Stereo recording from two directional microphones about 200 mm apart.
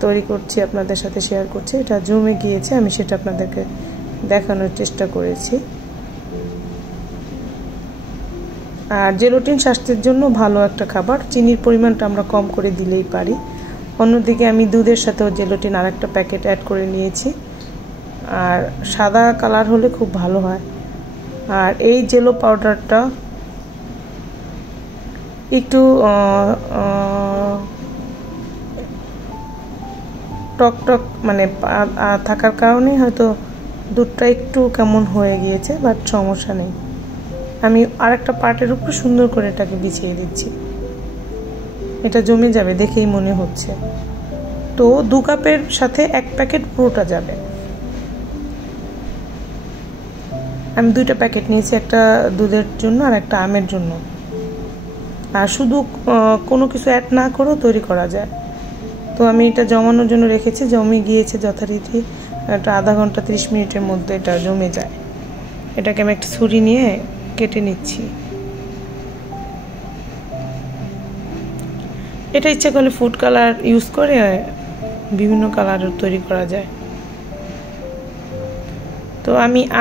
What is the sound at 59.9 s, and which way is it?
Speech, 10° right (ahead or behind).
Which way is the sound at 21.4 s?
15° right (ahead or behind).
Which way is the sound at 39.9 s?
15° right (ahead or behind).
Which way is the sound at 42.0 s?
15° right (ahead or behind).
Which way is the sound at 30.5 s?
15° right (ahead or behind).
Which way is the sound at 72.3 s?
Centre (ahead or behind).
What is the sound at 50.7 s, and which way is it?
A woman's voice, 15° right (ahead or behind).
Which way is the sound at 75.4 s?
5° right (ahead or behind).